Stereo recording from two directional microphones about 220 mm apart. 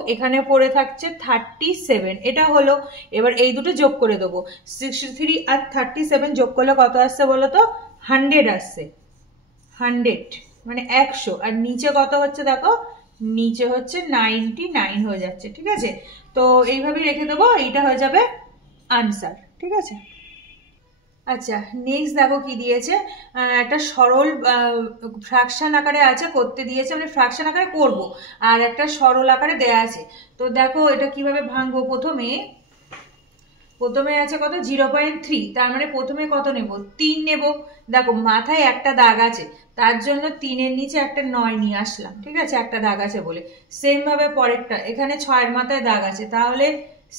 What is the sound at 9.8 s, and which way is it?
A woman's voice, 40° right (ahead or behind).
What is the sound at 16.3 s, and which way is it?
A woman's voice, 45° right (ahead or behind).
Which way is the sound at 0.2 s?
45° right (ahead or behind).